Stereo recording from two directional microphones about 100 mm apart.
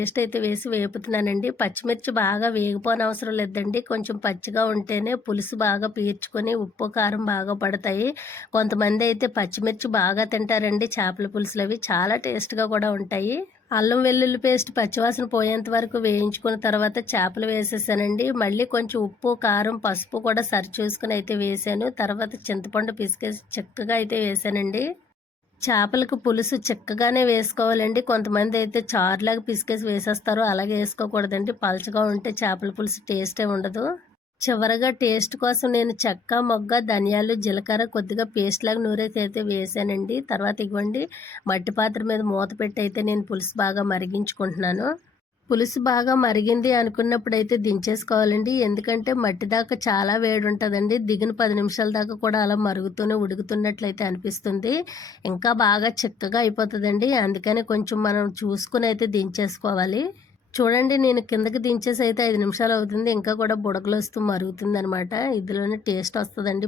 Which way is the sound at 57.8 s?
20° left (ahead or behind).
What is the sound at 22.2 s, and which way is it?
Speech, 20° left (ahead or behind).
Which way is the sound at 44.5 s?
25° left (ahead or behind).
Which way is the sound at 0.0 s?
20° left (ahead or behind).